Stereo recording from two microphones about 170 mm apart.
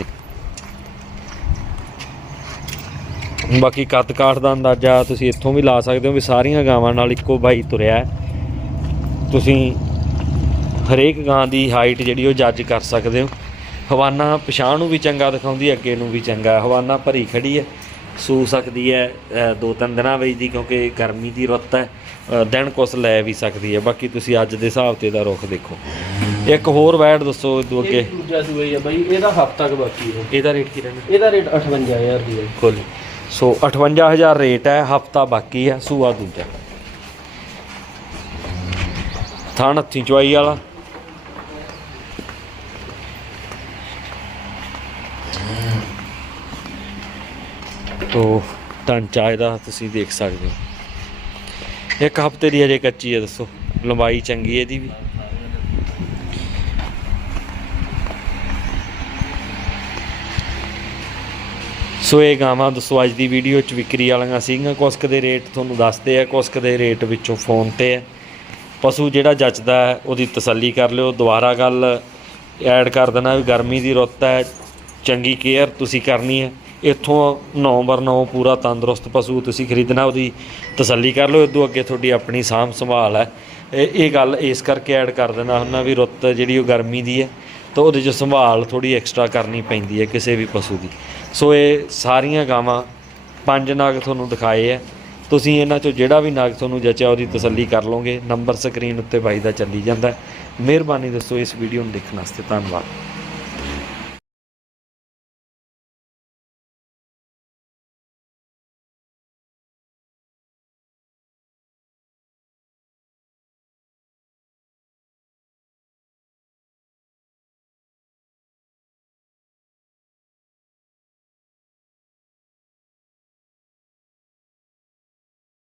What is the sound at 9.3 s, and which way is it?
Speech, 5° left (ahead or behind).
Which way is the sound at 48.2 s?
25° right (ahead or behind).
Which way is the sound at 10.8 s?
5° left (ahead or behind).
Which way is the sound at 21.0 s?
15° right (ahead or behind).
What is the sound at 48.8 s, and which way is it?
Speech, 10° right (ahead or behind).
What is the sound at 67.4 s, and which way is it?
Speech, 15° right (ahead or behind).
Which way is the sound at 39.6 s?
5° left (ahead or behind).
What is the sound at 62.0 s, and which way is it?
Speech, centre (ahead or behind).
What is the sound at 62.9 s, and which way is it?
Speech, 5° right (ahead or behind).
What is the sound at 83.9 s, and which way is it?
A man's voice, centre (ahead or behind).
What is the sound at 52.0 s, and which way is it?
Speech, centre (ahead or behind).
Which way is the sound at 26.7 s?
5° left (ahead or behind).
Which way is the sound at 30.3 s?
Centre (ahead or behind).